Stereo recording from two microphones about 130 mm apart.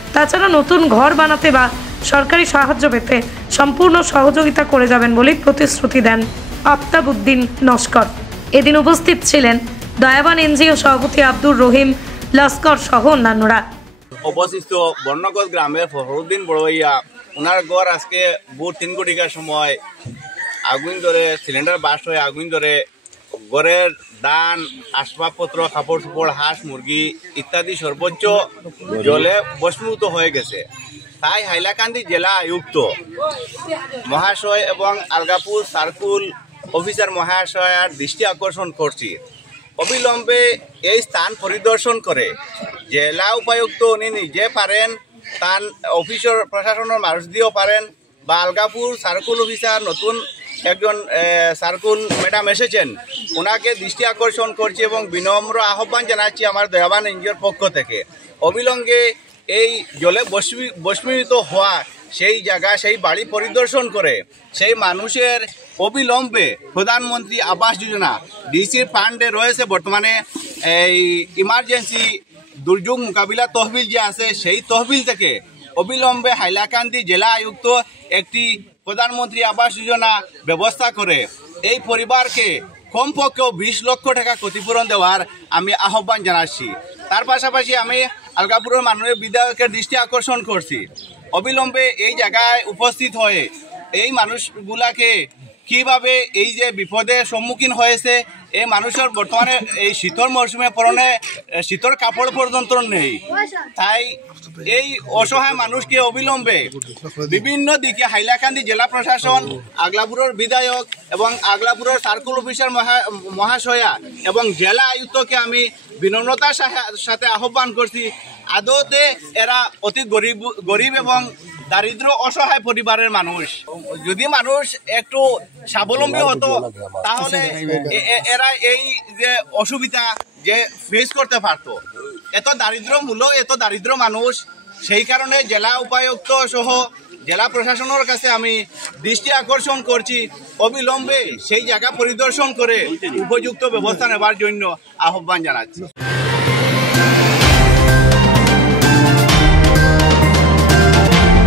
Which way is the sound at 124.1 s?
10° left (ahead or behind).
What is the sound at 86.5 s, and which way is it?
A man's voice, 45° left (ahead or behind).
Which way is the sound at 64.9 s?
35° left (ahead or behind).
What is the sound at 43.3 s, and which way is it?
A man's voice, 40° left (ahead or behind).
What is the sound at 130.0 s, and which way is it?
A man's voice, 55° left (ahead or behind).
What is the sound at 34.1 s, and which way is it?
A man's voice, 45° left (ahead or behind).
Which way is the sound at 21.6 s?
50° left (ahead or behind).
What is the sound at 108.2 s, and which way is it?
A man's voice, 50° left (ahead or behind).